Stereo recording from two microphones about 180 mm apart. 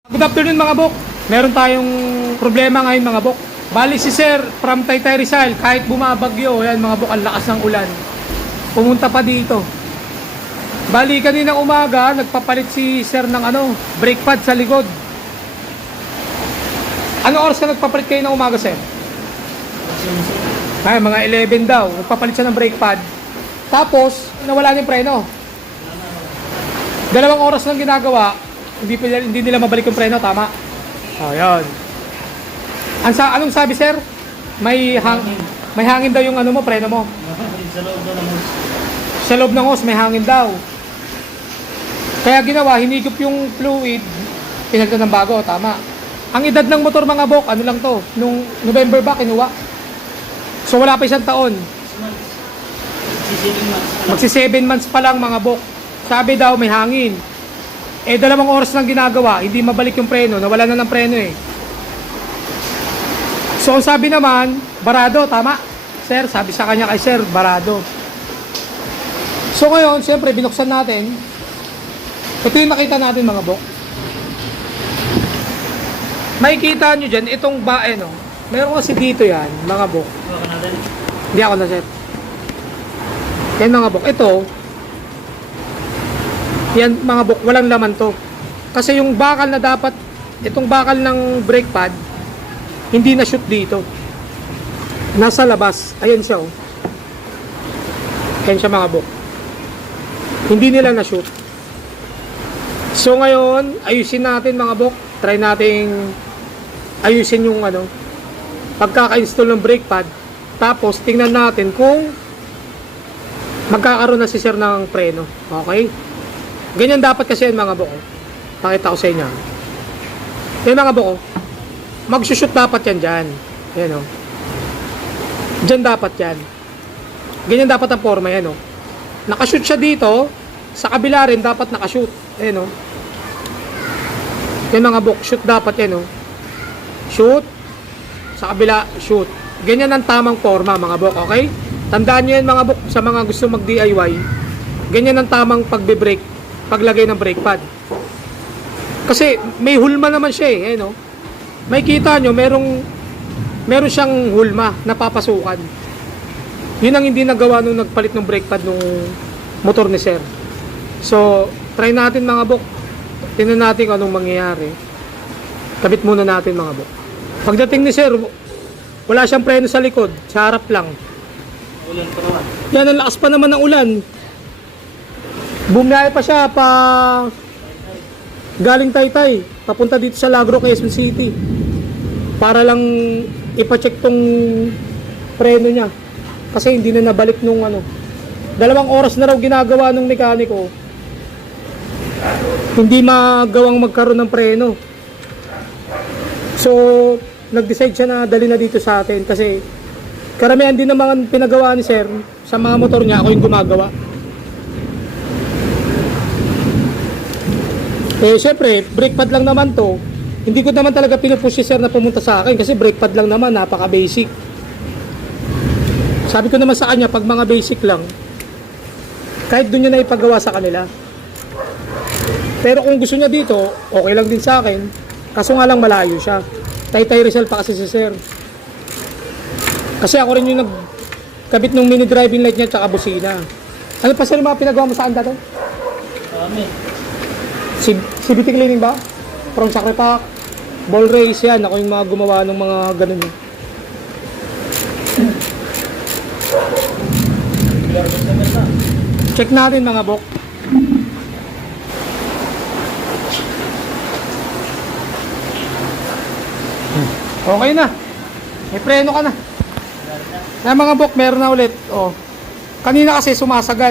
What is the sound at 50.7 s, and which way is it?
A man's voice, 10° left (ahead or behind).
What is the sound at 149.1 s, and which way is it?
A man's voice, centre (ahead or behind).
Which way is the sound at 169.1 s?
5° right (ahead or behind).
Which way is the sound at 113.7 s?
5° left (ahead or behind).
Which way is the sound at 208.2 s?
25° left (ahead or behind).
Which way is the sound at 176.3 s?
15° left (ahead or behind).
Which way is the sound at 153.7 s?
Centre (ahead or behind).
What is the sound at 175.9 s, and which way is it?
A man's voice, centre (ahead or behind).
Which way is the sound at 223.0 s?
25° left (ahead or behind).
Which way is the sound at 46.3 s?
5° left (ahead or behind).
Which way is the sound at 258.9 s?
Centre (ahead or behind).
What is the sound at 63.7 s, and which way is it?
A man's voice, 10° left (ahead or behind).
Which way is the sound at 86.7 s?
Centre (ahead or behind).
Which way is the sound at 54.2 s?
5° left (ahead or behind).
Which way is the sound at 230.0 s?
25° left (ahead or behind).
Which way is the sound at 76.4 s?
10° right (ahead or behind).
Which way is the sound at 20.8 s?
10° left (ahead or behind).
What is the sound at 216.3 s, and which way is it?
A man's voice, 25° left (ahead or behind).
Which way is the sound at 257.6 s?
5° left (ahead or behind).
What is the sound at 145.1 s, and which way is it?
A man's voice, centre (ahead or behind).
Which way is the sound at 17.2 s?
5° left (ahead or behind).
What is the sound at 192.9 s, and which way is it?
Speech, 25° left (ahead or behind).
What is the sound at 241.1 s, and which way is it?
Speech, 25° left (ahead or behind).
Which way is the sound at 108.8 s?
5° left (ahead or behind).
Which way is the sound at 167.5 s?
Centre (ahead or behind).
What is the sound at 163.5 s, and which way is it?
A man's voice, centre (ahead or behind).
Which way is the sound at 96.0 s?
15° left (ahead or behind).